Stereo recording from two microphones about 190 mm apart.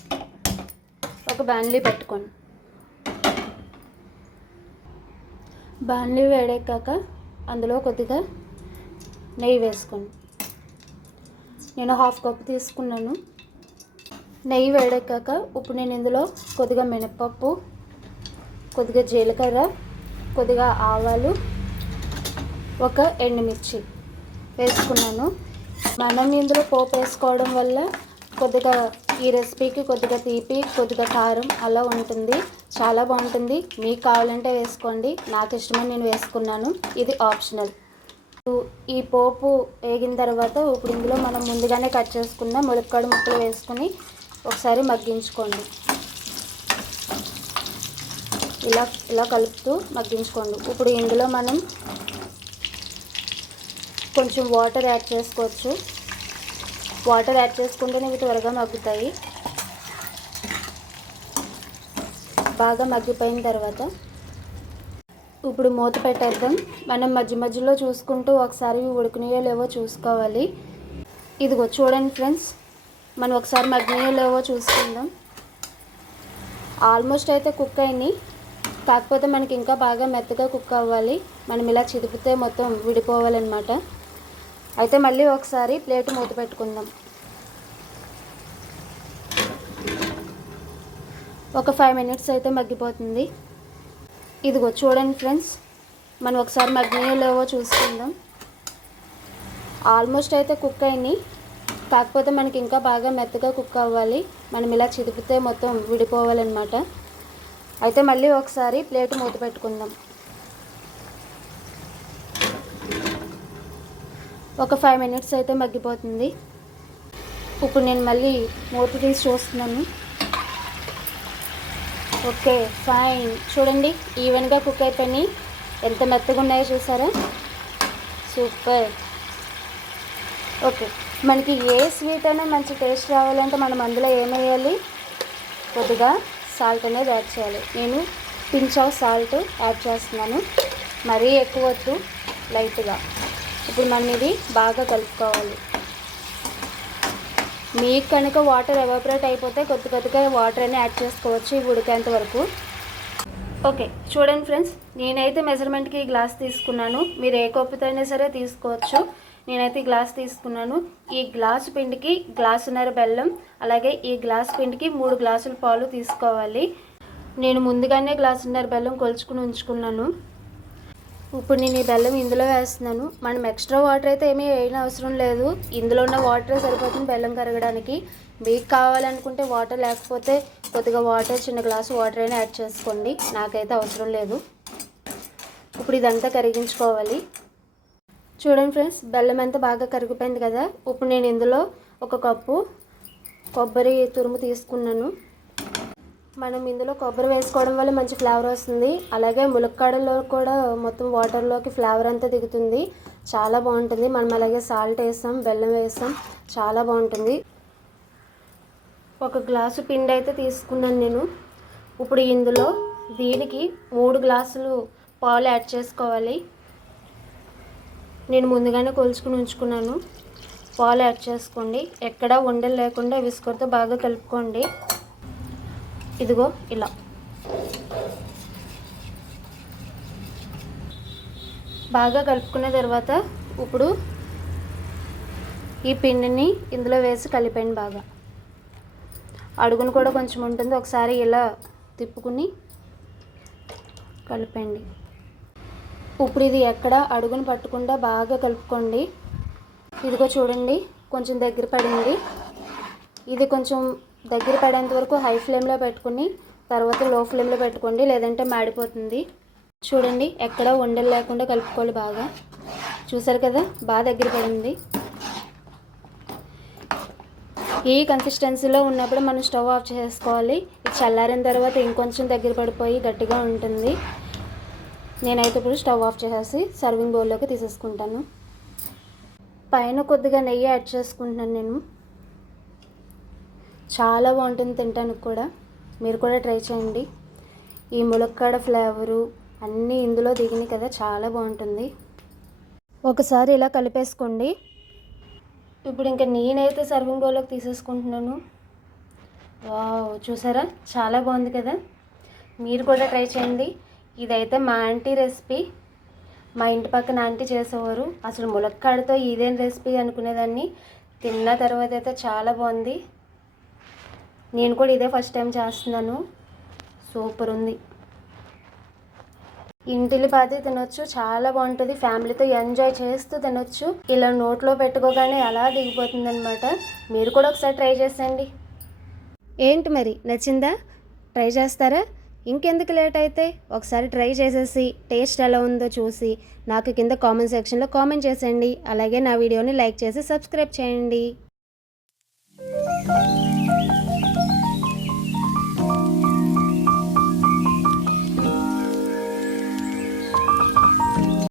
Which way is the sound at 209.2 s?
5° right (ahead or behind).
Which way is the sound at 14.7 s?
20° left (ahead or behind).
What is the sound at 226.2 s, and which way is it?
Speech, 5° left (ahead or behind).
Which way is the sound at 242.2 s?
20° left (ahead or behind).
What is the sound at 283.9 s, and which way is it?
A woman's voice, 15° left (ahead or behind).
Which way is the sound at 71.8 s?
15° left (ahead or behind).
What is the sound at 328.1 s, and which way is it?
A child's voice, 10° left (ahead or behind).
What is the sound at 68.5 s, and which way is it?
Frying, 25° left (ahead or behind).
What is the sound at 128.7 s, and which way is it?
Speech, 25° left (ahead or behind).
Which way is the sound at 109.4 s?
15° left (ahead or behind).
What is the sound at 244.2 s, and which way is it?
A woman's voice, 10° left (ahead or behind).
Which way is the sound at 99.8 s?
20° left (ahead or behind).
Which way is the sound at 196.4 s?
10° left (ahead or behind).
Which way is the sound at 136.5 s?
20° left (ahead or behind).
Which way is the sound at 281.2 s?
10° left (ahead or behind).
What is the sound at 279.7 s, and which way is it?
A woman's voice, 10° left (ahead or behind).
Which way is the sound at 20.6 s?
25° left (ahead or behind).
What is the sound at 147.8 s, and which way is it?
Speech, 25° left (ahead or behind).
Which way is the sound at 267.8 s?
30° left (ahead or behind).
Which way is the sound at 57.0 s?
15° left (ahead or behind).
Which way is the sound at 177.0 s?
10° right (ahead or behind).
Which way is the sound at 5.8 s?
10° left (ahead or behind).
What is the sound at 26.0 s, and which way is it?
Speech, 25° left (ahead or behind).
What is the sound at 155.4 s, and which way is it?
A woman's voice, 5° right (ahead or behind).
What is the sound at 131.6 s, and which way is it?
Speech, 15° left (ahead or behind).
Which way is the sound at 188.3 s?
5° left (ahead or behind).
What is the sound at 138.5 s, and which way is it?
Speech, 20° left (ahead or behind).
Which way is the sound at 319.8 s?
20° left (ahead or behind).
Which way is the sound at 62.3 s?
20° left (ahead or behind).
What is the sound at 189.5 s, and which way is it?
A woman's voice, 20° left (ahead or behind).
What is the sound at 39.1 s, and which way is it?
Stir, 15° left (ahead or behind).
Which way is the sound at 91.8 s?
15° left (ahead or behind).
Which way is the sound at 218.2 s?
Centre (ahead or behind).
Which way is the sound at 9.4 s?
10° left (ahead or behind).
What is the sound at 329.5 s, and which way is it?
A woman's voice, 15° right (ahead or behind).